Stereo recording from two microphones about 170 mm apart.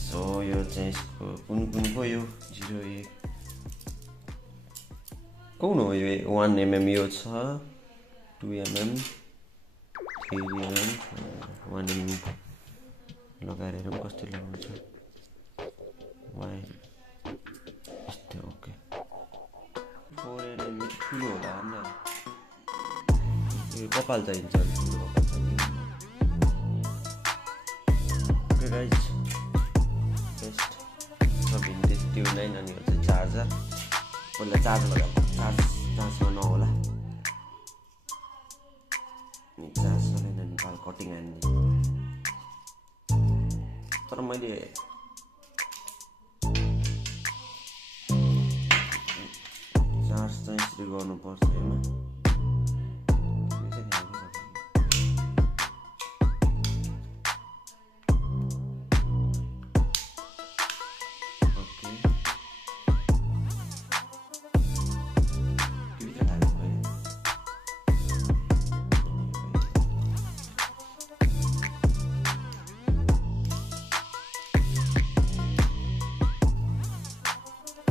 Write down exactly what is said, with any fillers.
So यो चाहिँ यसको कुन कुन भयो zero एक कुन हो यो one millimeter यो छ two millimeter three millimeter one millimeter लगाएर हेरौँ कस्तो लगाउँछ वाइ यस्तो ओके four millimeter ठुलो होला हैन यो कपाल चाहिन्छ ठुलो कपाल चाहिन्छ ओके गाइस बेस्ट छ भिन्टेज ट्युन नाइन अनि यो चाहिँ चार्जर पहिला चार्ज लगाऊ चार्ज चार्जमा नहोला नि चार्ज गरेन नि बाल कटिङ हान्ने तर मैले चार्ज चाहिँ यसरी गर्नुपर्छ हैन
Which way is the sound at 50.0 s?
15° right (ahead or behind).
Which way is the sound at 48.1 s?
Centre (ahead or behind).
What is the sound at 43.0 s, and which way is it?
Music, centre (ahead or behind).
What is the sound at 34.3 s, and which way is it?
Music, 20° right (ahead or behind).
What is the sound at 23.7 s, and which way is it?
Speech, centre (ahead or behind).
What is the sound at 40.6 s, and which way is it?
Music, 20° right (ahead or behind).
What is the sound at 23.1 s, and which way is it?
Music, centre (ahead or behind).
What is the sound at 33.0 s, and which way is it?
Music, 20° left (ahead or behind).